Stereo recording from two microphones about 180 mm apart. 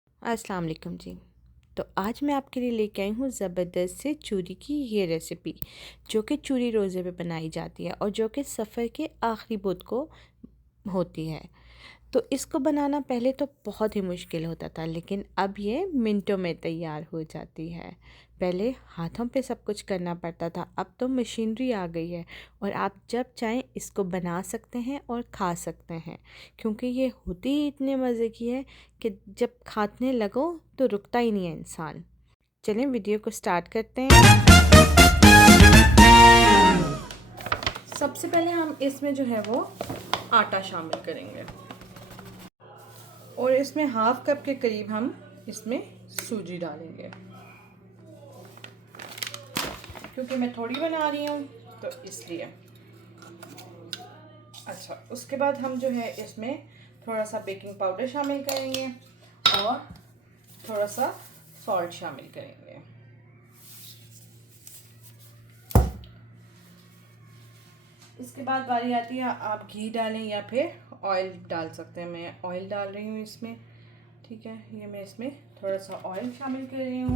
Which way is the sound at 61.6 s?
55° right (ahead or behind).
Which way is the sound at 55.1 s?
50° right (ahead or behind).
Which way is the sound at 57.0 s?
50° right (ahead or behind).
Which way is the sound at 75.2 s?
55° right (ahead or behind).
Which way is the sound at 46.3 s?
40° right (ahead or behind).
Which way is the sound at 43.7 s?
35° right (ahead or behind).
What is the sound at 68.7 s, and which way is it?
A woman's voice, 40° right (ahead or behind).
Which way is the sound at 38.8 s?
45° right (ahead or behind).